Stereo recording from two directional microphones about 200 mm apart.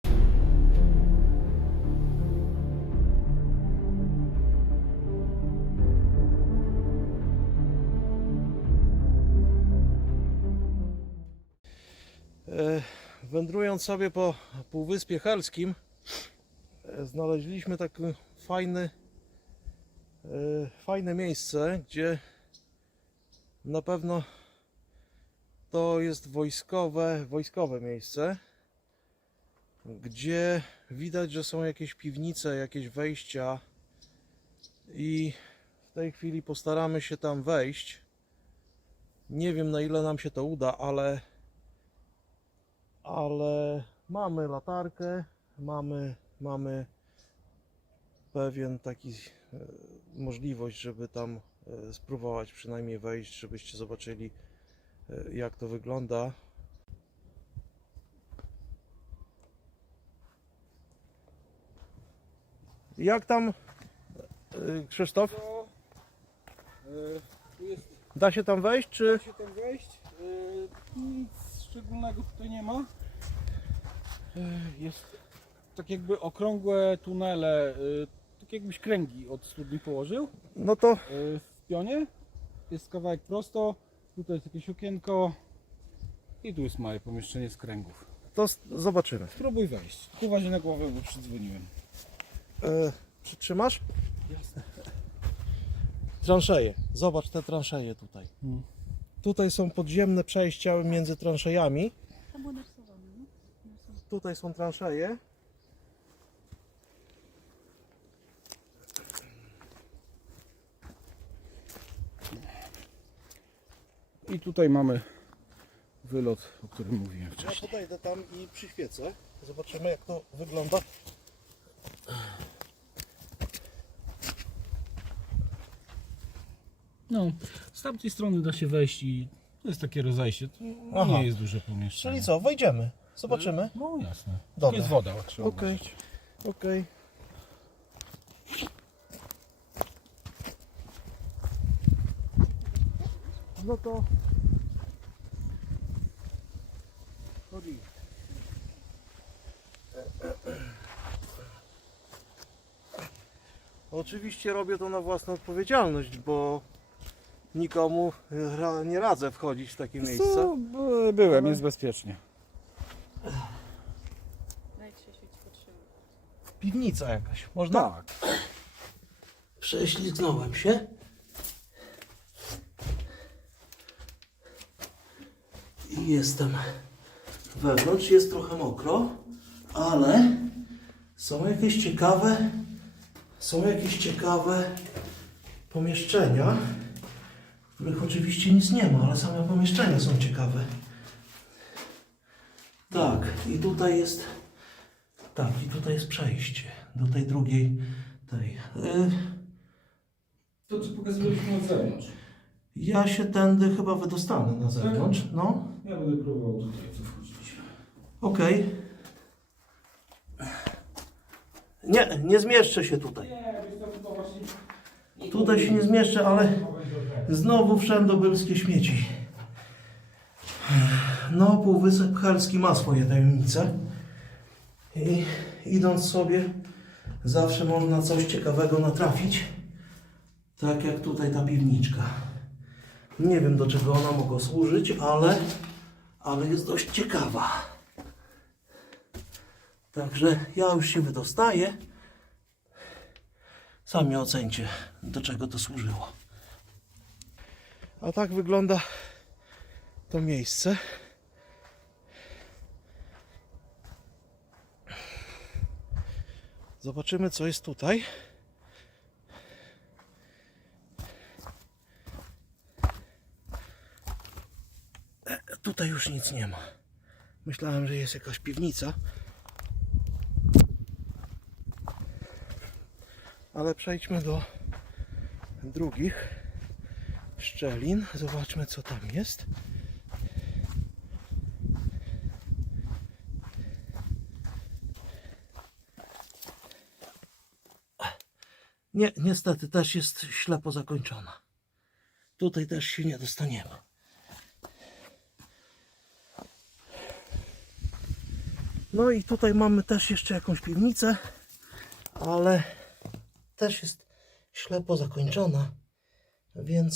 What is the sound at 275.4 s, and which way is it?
Speech, 5° left (ahead or behind).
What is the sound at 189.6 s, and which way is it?
A man's voice, centre (ahead or behind).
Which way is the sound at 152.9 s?
15° left (ahead or behind).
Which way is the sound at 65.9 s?
10° left (ahead or behind).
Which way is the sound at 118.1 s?
45° left (ahead or behind).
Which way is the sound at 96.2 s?
25° left (ahead or behind).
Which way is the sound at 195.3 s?
10° left (ahead or behind).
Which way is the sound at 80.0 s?
10° right (ahead or behind).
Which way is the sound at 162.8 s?
5° right (ahead or behind).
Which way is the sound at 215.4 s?
10° left (ahead or behind).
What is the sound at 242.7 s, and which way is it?
Gasp, 10° left (ahead or behind).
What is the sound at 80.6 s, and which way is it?
Speech, 10° left (ahead or behind).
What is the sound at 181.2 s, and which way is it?
Speech, 15° left (ahead or behind).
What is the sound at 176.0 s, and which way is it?
Speech, 15° left (ahead or behind).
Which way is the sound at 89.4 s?
55° right (ahead or behind).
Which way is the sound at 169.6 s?
20° left (ahead or behind).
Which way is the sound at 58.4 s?
50° right (ahead or behind).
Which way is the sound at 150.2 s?
5° left (ahead or behind).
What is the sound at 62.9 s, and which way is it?
Speech, 10° left (ahead or behind).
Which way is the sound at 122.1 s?
25° left (ahead or behind).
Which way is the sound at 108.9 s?
5° right (ahead or behind).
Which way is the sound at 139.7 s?
50° left (ahead or behind).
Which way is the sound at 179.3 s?
40° left (ahead or behind).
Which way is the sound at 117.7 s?
45° left (ahead or behind).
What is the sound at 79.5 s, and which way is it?
Speech, 5° left (ahead or behind).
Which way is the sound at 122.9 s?
50° left (ahead or behind).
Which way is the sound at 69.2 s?
50° right (ahead or behind).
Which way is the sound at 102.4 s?
45° left (ahead or behind).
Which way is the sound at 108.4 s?
10° left (ahead or behind).